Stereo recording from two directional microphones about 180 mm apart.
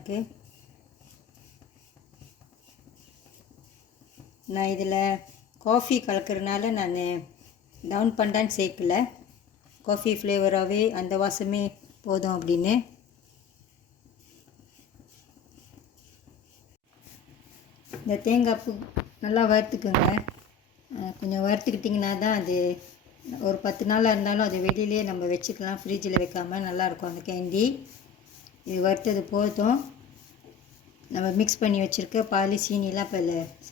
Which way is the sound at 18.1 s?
50° left (ahead or behind).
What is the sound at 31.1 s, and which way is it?
A woman's voice, 40° left (ahead or behind).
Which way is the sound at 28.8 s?
50° left (ahead or behind).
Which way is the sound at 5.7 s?
45° left (ahead or behind).